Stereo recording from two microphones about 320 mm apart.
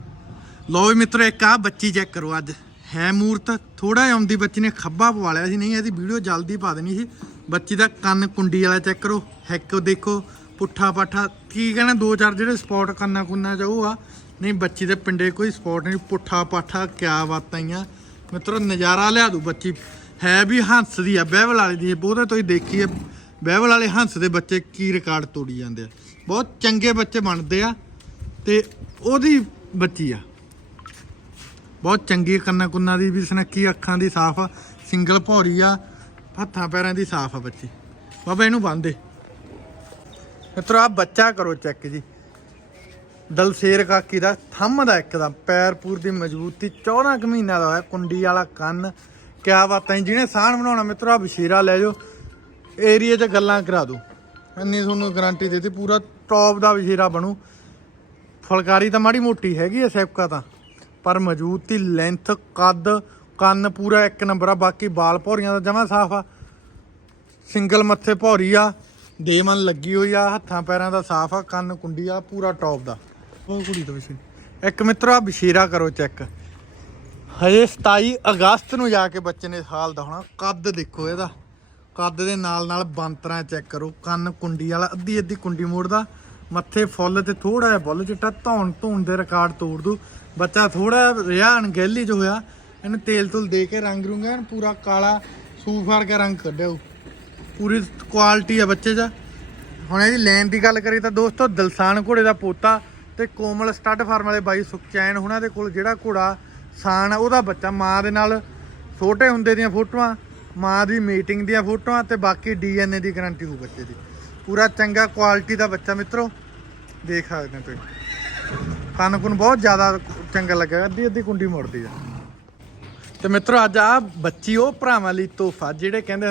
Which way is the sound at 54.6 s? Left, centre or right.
Centre.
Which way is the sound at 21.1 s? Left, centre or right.
Centre.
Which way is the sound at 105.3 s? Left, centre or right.
Centre.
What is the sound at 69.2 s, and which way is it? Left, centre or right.
Speech, centre.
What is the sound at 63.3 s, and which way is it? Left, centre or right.
A man's voice, centre.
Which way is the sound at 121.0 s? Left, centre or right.
Centre.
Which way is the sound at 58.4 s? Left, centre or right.
Centre.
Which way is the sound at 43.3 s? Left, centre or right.
Centre.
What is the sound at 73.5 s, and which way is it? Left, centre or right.
Speech, left.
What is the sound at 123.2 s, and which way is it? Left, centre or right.
A man's voice, centre.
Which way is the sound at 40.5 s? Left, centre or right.
Centre.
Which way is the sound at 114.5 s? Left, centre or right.
Centre.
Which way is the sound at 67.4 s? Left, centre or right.
Centre.